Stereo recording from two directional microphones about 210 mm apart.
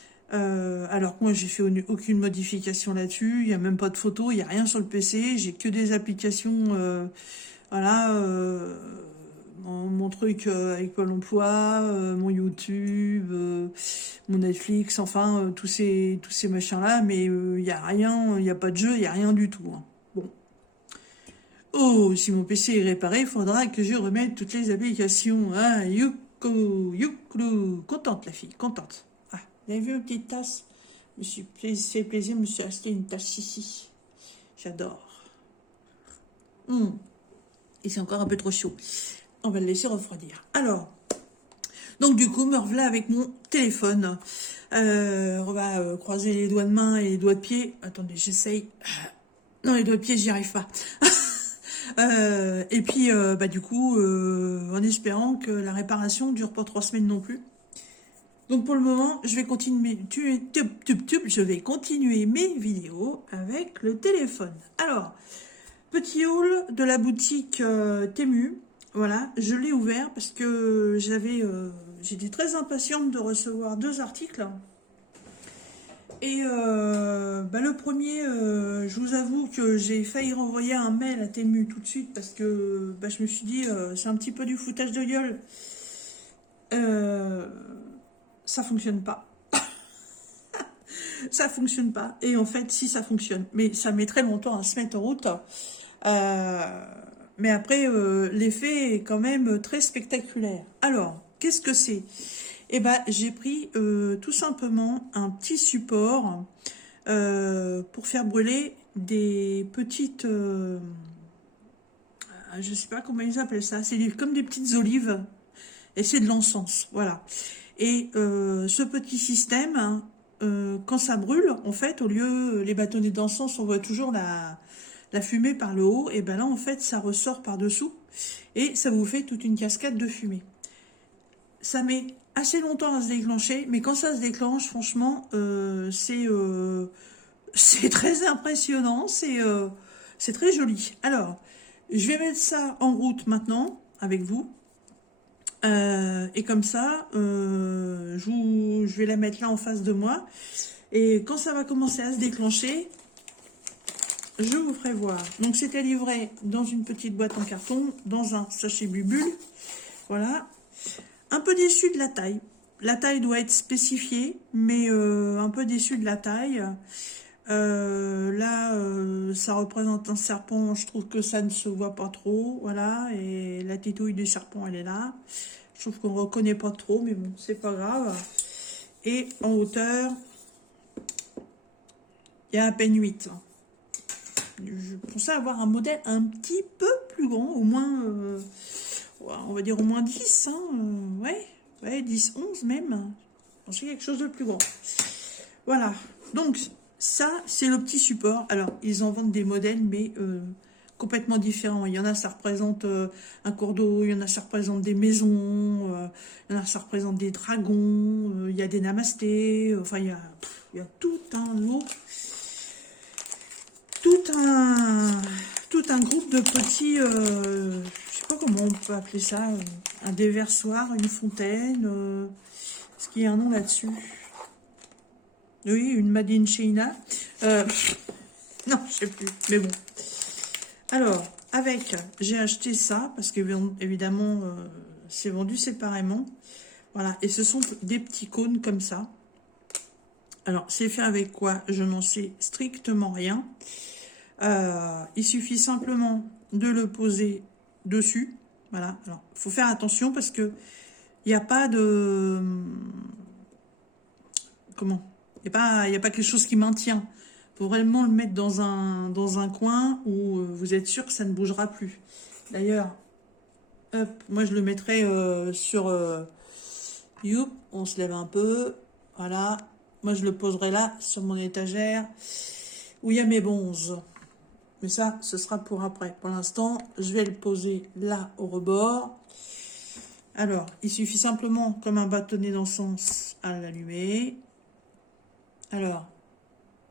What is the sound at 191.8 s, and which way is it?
Speech, 40° left (ahead or behind).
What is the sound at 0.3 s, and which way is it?
Speech, 55° left (ahead or behind).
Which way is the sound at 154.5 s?
45° left (ahead or behind).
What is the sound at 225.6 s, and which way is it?
Speech, 45° left (ahead or behind).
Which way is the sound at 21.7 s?
50° left (ahead or behind).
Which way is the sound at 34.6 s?
40° left (ahead or behind).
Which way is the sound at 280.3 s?
45° left (ahead or behind).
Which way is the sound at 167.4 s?
50° left (ahead or behind).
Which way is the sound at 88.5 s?
55° left (ahead or behind).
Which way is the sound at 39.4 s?
35° left (ahead or behind).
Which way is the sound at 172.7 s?
45° left (ahead or behind).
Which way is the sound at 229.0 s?
50° left (ahead or behind).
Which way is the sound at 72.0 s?
45° left (ahead or behind).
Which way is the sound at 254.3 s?
45° left (ahead or behind).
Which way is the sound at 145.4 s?
45° left (ahead or behind).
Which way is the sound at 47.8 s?
50° left (ahead or behind).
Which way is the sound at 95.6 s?
30° left (ahead or behind).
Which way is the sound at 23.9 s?
55° left (ahead or behind).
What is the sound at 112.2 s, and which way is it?
Speech, 55° left (ahead or behind).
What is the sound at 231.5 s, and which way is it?
Speech, 40° left (ahead or behind).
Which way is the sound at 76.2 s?
50° left (ahead or behind).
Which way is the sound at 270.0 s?
35° left (ahead or behind).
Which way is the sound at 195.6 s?
45° left (ahead or behind).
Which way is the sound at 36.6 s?
50° left (ahead or behind).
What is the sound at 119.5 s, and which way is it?
A woman's voice, 50° left (ahead or behind).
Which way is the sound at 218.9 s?
50° left (ahead or behind).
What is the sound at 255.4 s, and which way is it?
Speech, 45° left (ahead or behind).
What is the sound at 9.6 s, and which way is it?
Speech, 50° left (ahead or behind).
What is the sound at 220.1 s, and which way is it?
Speech, 45° left (ahead or behind).